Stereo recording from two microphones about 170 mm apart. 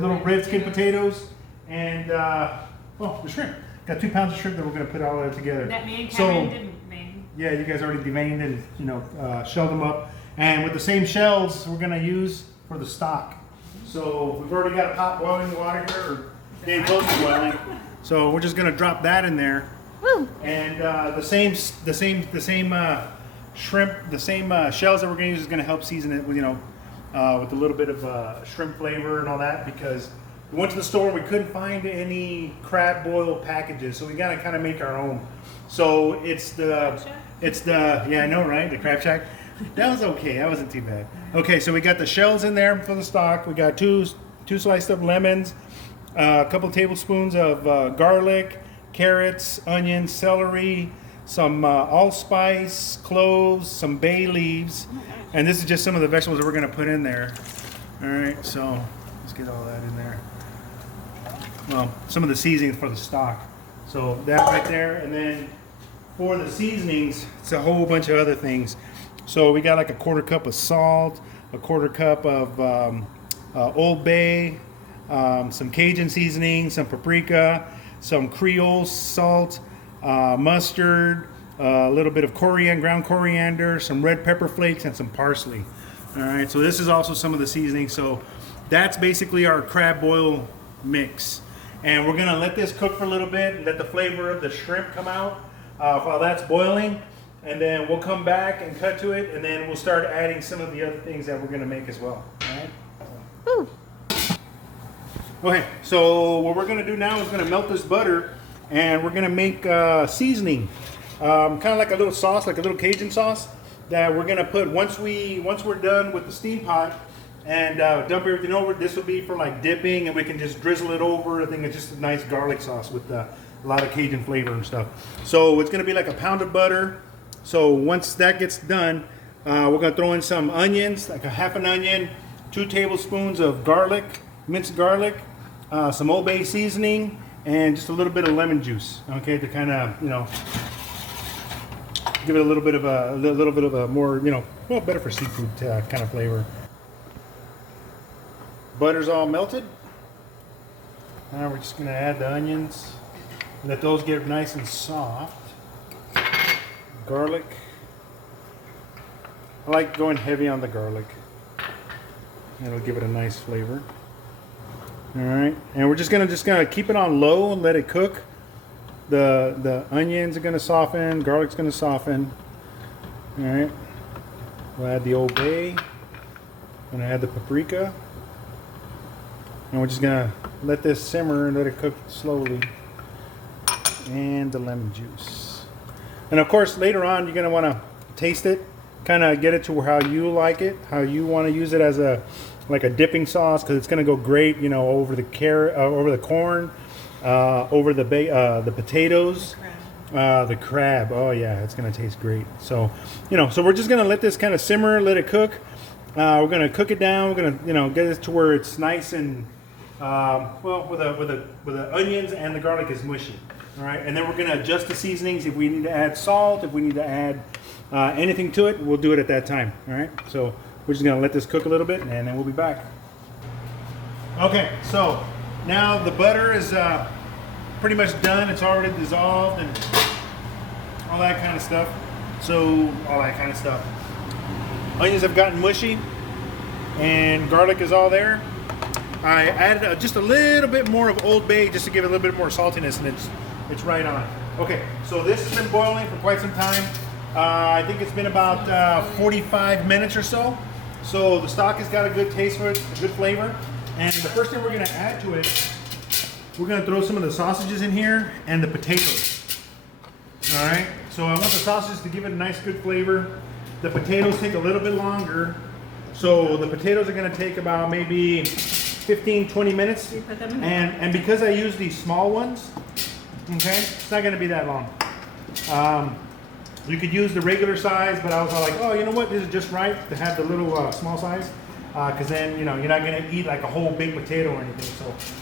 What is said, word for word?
little red skin potatoes, and uh, oh, the shrimp. Got two pounds of shrimp that we're going to put all that together. That me and Karen so, didn't vein. Yeah, you guys already deveined and you know uh, shelled them up. And with the same shells we're going to use for the stock. So we've already got a pot boiling water here, or getting close to boiling. So we're just going to drop that in there. Woo. And uh, the same, the same, the same uh, shrimp, the same uh, shells that we're going to use is going to help season it with you know uh, with a little bit of uh, shrimp flavor and all that, because we went to the store and we couldn't find any crab boil packages, so we got to kind of make our own. So it's the, it's the, yeah I know right, the Crab Shack. That was okay. That wasn't too bad. Okay, so we got the shells in there for the stock. We got two two sliced up lemons, uh, a couple tablespoons of uh, garlic, carrots, onions, celery, some uh, allspice, cloves, some bay leaves, and this is just some of the vegetables that we're going to put in there. All right, so let's get all that in there. Well, some of the seasonings for the stock. So that right there, and then for the seasonings, it's a whole bunch of other things. So we got like a quarter cup of salt, a quarter cup of um, uh, Old Bay, um, some Cajun seasoning, some paprika, some Creole salt, uh, mustard, uh, a little bit of coriander, ground coriander, some red pepper flakes, and some parsley. All right, so this is also some of the seasoning. So that's basically our crab boil mix. And we're gonna let this cook for a little bit and let the flavor of the shrimp come out uh, while that's boiling. And then we'll come back and cut to it, and then we'll start adding some of the other things that we're going to make as well. All right? Ooh. Okay, so what we're going to do now is going to melt this butter, and we're going to make uh, seasoning, um, kind of like a little sauce, like a little Cajun sauce that we're going to put once we once we're done with the steam pot and uh, dump everything over. This will be for like dipping, and we can just drizzle it over. I think it's just a nice garlic sauce with uh, a lot of Cajun flavor and stuff. So it's going to be like a pound of butter. So once that gets done, uh, we're going to throw in some onions, like a half an onion, two tablespoons of garlic, minced garlic, uh, some Old Bay seasoning, and just a little bit of lemon juice. Okay, to kind of you know give it a little bit of a, a little bit of a more you know well better for seafood uh, kind of flavor. Butter's all melted. Now we're just going to add the onions, let those get nice and soft. Garlic. I like going heavy on the garlic. It'll give it a nice flavor. All right, and we're just gonna just gonna keep it on low and let it cook. The the onions are gonna soften. Garlic's gonna soften. All right. We'll add the Old Bay. I'm gonna add the paprika, and we're just gonna let this simmer and let it cook slowly. And the lemon juice. And of course, later on, you're going to want to taste it, kind of get it to how you like it, how you want to use it as a like a dipping sauce, because it's going to go great, you know, over the carrot, uh, over the corn, uh, over the ba uh, the potatoes, uh, the crab. Oh yeah, it's going to taste great. So, you know, so we're just going to let this kind of simmer, let it cook. Uh, we're going to cook it down. We're going to, you know, get it to where it's nice and um, well, with a with a with the onions and the garlic is mushy. All right, and then we're going to adjust the seasonings. If we need to add salt, if we need to add uh, anything to it, we'll do it at that time. All right, so we're just going to let this cook a little bit, and then we'll be back. Okay, so now the butter is uh, pretty much done. It's already dissolved and all that kind of stuff. So all that kind of stuff. Onions have gotten mushy, and garlic is all there. I added uh, just a little bit more of Old Bay just to give it a little bit more saltiness, and it's it's right on. Okay, so this has been boiling for quite some time. Uh, I think it's been about uh, forty-five minutes or so. So the stock has got a good taste for it, a good flavor. And the first thing we're going to add to it, we're going to throw some of the sausages in here and the potatoes. All right, so I want the sausages to give it a nice good flavor. The potatoes take a little bit longer. So the potatoes are going to take about maybe fifteen, twenty minutes. You put them in and, and because I use these small ones, okay, it's not going to be that long. Um, you could use the regular size, but I was like, oh, you know what, this is just right to have the little uh, small size, because uh, then, you know, you're not going to eat like a whole big potato or anything. So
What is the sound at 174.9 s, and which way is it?
Speech, 30° right (ahead or behind).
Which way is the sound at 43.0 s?
40° left (ahead or behind).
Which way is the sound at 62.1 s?
85° left.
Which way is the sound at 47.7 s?
50° left (ahead or behind).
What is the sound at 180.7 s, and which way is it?
Speech, centre (ahead or behind).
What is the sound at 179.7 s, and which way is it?
Speech, 25° right (ahead or behind).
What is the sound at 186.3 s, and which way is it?
Speech, 25° right (ahead or behind).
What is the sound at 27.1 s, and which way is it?
A man's voice, 55° left (ahead or behind).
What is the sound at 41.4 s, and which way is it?
A man's voice, 65° left (ahead or behind).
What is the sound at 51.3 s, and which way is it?
Speech, 55° left (ahead or behind).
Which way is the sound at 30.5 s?
10° left (ahead or behind).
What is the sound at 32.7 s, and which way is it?
Speech, 15° left (ahead or behind).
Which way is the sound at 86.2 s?
90° left.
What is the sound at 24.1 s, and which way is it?
Speech, 50° left (ahead or behind).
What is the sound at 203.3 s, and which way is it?
Speech, 35° right (ahead or behind).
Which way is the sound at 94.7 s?
10° left (ahead or behind).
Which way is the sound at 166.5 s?
35° right (ahead or behind).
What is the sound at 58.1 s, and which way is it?
Speech, 85° left.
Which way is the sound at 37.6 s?
50° left (ahead or behind).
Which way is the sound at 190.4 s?
30° right (ahead or behind).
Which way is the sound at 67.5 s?
90° left.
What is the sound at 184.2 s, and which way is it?
Speech, 35° right (ahead or behind).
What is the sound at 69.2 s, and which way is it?
Speech, 60° left (ahead or behind).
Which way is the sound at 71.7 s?
55° left (ahead or behind).